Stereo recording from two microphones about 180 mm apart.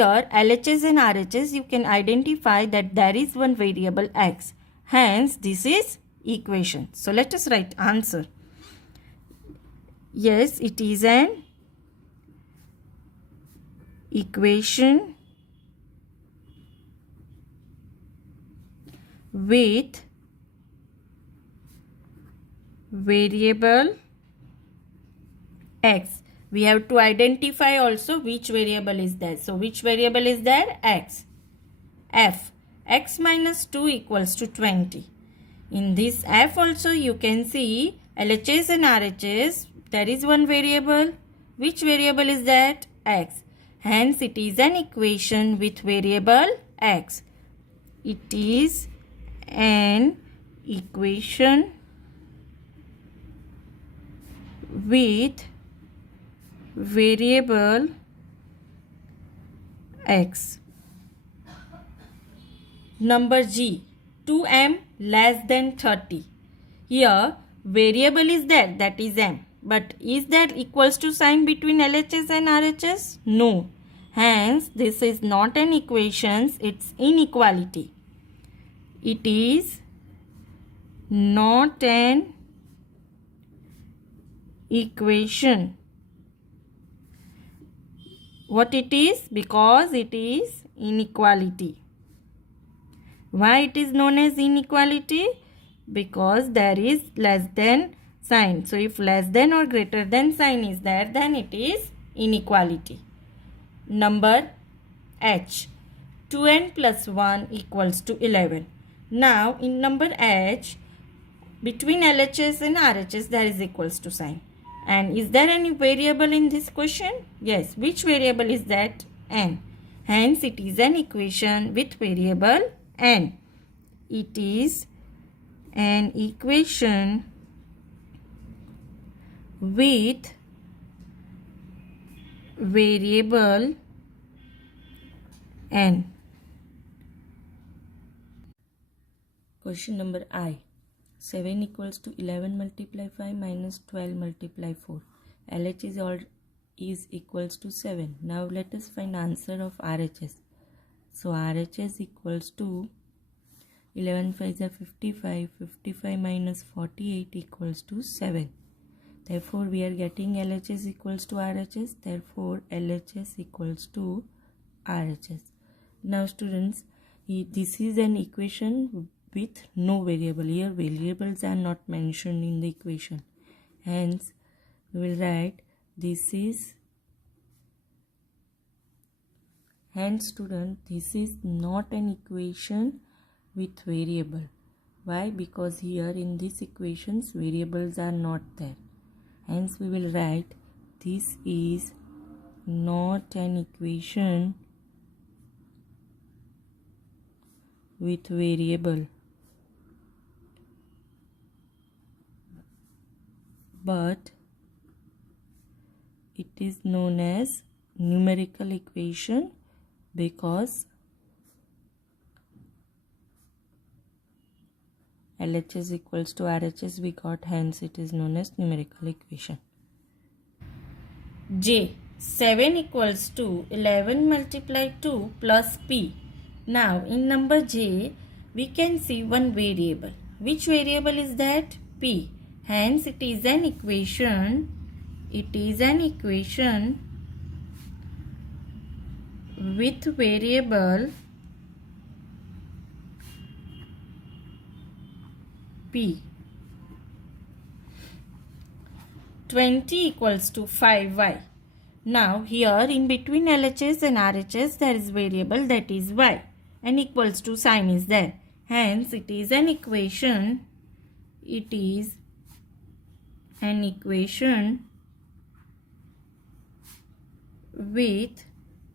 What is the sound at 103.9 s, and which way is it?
A woman's voice, 35° left (ahead or behind).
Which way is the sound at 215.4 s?
30° left (ahead or behind).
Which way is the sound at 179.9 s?
20° left (ahead or behind).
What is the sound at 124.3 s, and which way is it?
A woman's voice, 55° left (ahead or behind).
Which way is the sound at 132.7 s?
50° left (ahead or behind).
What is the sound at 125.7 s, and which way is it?
A woman's voice, 50° left (ahead or behind).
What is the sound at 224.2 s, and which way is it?
A woman's voice, 40° left (ahead or behind).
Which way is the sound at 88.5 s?
45° left (ahead or behind).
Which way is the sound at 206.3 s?
40° left (ahead or behind).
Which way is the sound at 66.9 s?
40° left (ahead or behind).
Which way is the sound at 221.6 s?
40° left (ahead or behind).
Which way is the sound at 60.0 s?
45° left (ahead or behind).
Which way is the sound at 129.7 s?
50° left (ahead or behind).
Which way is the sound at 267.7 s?
55° left (ahead or behind).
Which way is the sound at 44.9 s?
45° left (ahead or behind).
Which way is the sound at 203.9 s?
45° left (ahead or behind).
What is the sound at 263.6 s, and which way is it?
A woman's voice, 55° left (ahead or behind).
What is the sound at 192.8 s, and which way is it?
Speech, 40° left (ahead or behind).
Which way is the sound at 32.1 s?
45° left (ahead or behind).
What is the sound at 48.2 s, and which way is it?
Speech, 50° left (ahead or behind).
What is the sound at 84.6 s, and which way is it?
Speech, 40° left (ahead or behind).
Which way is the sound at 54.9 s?
50° left (ahead or behind).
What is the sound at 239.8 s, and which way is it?
A woman's voice, 55° left (ahead or behind).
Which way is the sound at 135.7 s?
50° left (ahead or behind).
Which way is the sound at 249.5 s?
40° left (ahead or behind).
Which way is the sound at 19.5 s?
55° left (ahead or behind).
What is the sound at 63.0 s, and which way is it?
A woman's voice, 40° left (ahead or behind).